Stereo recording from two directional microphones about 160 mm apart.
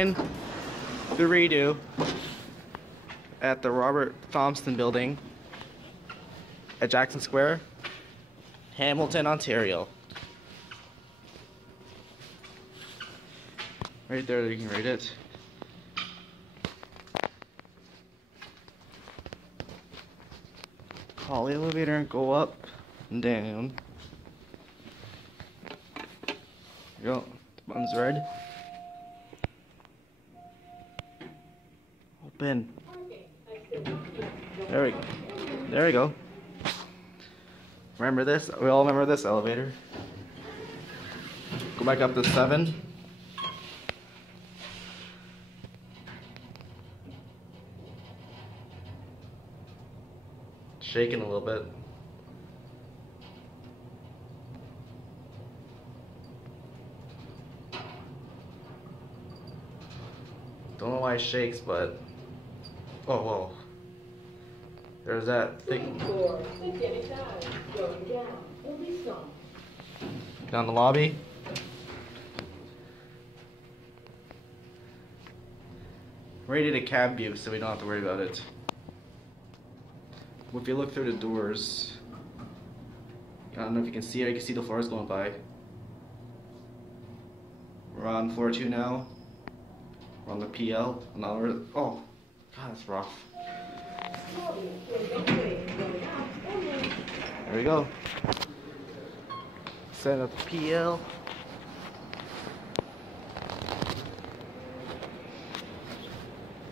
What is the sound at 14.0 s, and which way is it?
Speech, 5° left (ahead or behind).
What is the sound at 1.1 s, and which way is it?
Speech, 10° left (ahead or behind).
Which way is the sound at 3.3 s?
5° left (ahead or behind).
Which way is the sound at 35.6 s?
25° left (ahead or behind).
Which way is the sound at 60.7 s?
10° left (ahead or behind).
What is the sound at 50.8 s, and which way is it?
Speech, 10° left (ahead or behind).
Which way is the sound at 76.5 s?
10° left (ahead or behind).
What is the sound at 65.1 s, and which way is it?
Speech, 15° left (ahead or behind).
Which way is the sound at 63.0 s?
10° left (ahead or behind).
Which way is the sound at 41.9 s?
10° left (ahead or behind).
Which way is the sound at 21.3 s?
5° right (ahead or behind).